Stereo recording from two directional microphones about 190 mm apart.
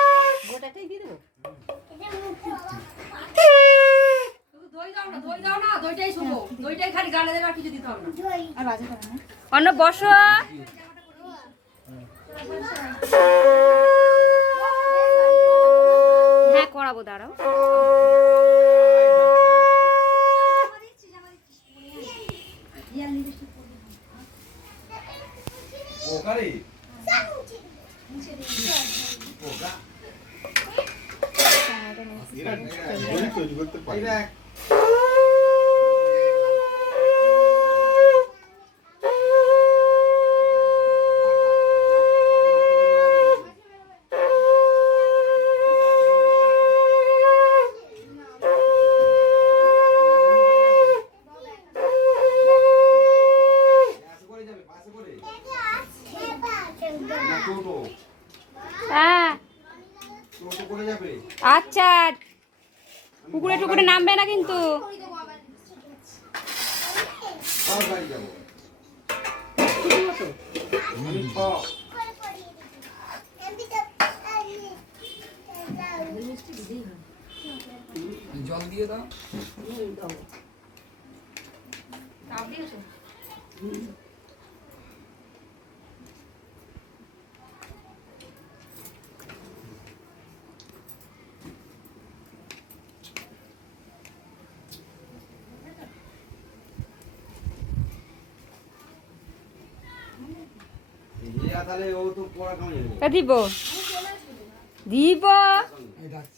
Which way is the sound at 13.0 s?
15° left (ahead or behind).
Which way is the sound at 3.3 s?
40° right (ahead or behind).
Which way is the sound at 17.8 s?
10° left (ahead or behind).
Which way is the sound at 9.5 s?
5° right (ahead or behind).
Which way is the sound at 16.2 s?
15° right (ahead or behind).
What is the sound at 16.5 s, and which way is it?
Music, centre (ahead or behind).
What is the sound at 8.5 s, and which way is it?
Speech, 25° right (ahead or behind).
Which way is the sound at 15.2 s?
15° left (ahead or behind).